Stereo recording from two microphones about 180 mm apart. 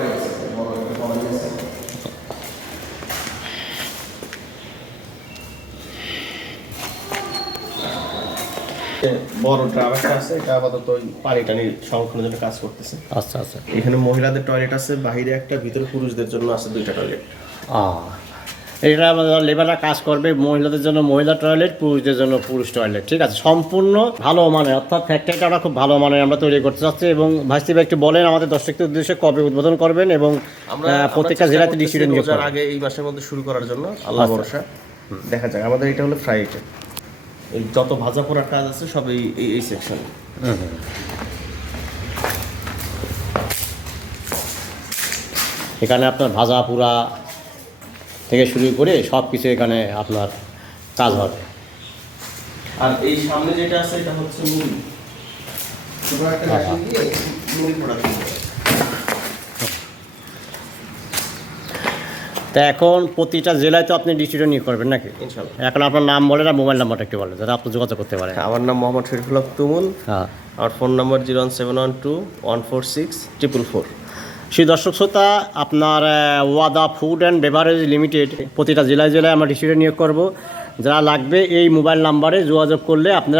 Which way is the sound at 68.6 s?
10° right (ahead or behind).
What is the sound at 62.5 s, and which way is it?
A man's voice, 5° right (ahead or behind).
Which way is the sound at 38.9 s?
80° right.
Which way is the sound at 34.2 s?
10° right (ahead or behind).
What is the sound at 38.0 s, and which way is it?
A man's voice, 45° right (ahead or behind).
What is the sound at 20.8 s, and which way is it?
Speech, 5° right (ahead or behind).